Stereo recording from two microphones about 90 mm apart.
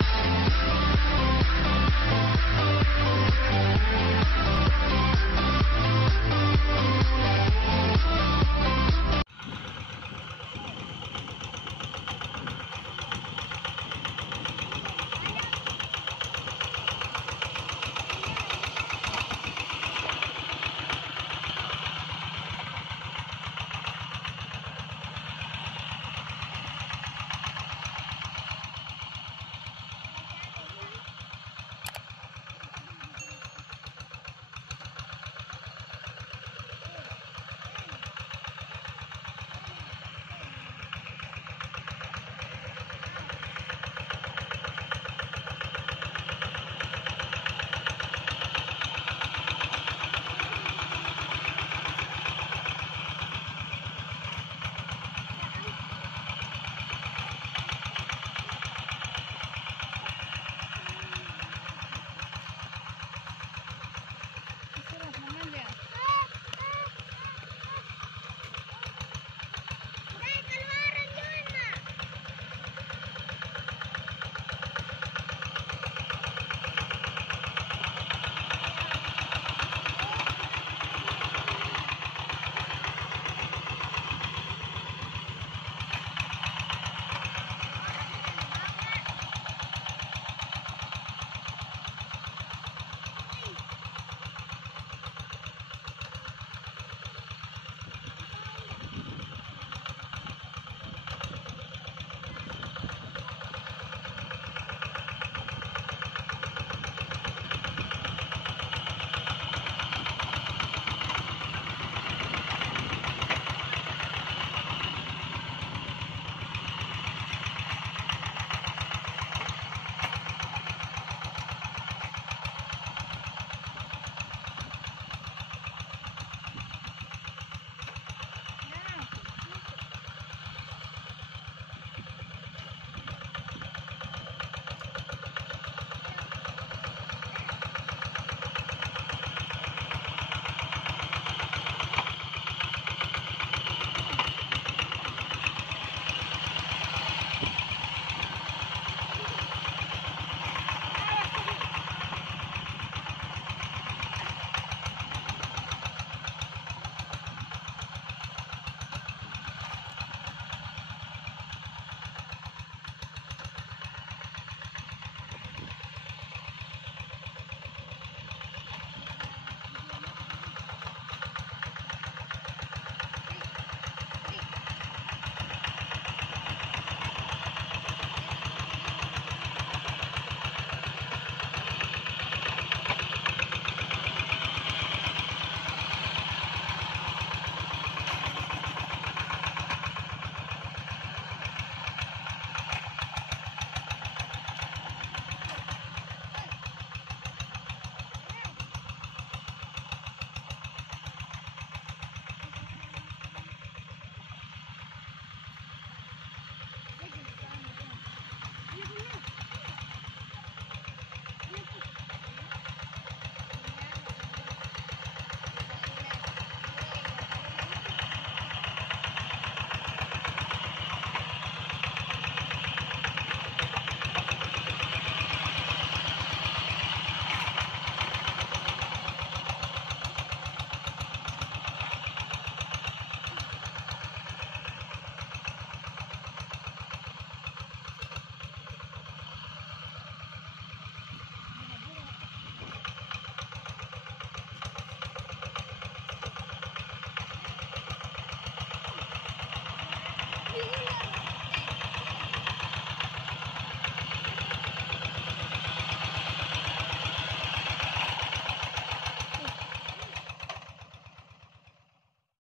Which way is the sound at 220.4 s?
20° right (ahead or behind).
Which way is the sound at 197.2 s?
75° right (ahead or behind).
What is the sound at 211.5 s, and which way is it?
Vehicle, 65° right (ahead or behind).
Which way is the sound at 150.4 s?
25° right (ahead or behind).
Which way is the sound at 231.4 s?
80° right.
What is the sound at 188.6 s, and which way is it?
Vehicle, 25° right (ahead or behind).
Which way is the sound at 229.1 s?
55° right (ahead or behind).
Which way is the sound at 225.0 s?
25° right (ahead or behind).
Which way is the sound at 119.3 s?
30° right (ahead or behind).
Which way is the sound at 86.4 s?
10° right (ahead or behind).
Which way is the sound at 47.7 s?
Centre (ahead or behind).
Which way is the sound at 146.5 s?
15° right (ahead or behind).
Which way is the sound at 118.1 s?
15° right (ahead or behind).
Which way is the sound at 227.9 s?
45° right (ahead or behind).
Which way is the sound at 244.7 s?
40° right (ahead or behind).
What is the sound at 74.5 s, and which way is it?
Vehicle, 45° right (ahead or behind).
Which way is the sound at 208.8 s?
65° right (ahead or behind).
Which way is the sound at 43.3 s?
25° right (ahead or behind).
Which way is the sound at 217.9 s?
25° right (ahead or behind).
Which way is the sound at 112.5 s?
Centre (ahead or behind).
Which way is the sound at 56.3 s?
15° left (ahead or behind).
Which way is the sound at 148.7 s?
40° right (ahead or behind).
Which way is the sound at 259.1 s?
50° right (ahead or behind).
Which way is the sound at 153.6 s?
25° right (ahead or behind).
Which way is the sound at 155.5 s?
55° right (ahead or behind).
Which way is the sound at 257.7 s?
Centre (ahead or behind).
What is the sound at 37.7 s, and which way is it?
Vehicle, 50° right (ahead or behind).